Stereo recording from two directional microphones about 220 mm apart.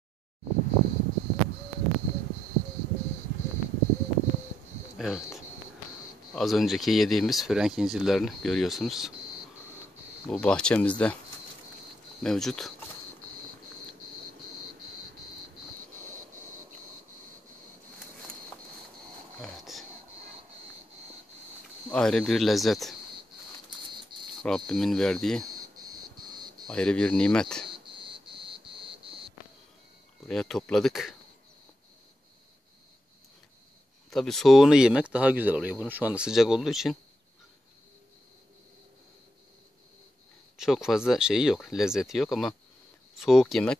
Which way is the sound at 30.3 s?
Centre (ahead or behind).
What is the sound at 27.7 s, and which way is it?
Cricket, 20° right (ahead or behind).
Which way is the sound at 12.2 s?
Centre (ahead or behind).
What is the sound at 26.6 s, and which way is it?
Speech, 5° left (ahead or behind).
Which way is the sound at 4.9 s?
Centre (ahead or behind).